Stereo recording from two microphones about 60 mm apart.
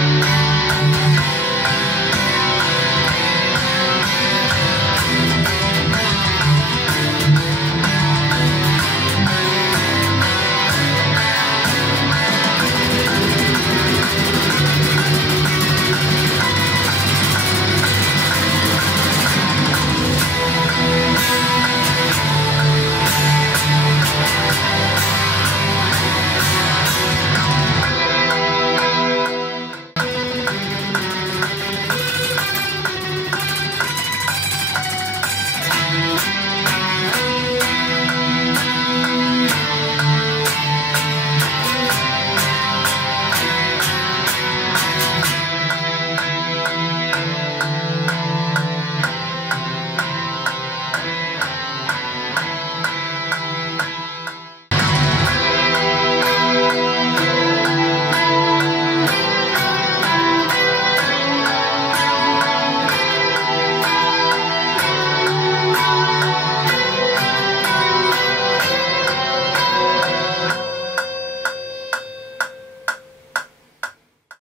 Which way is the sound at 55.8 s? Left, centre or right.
Left.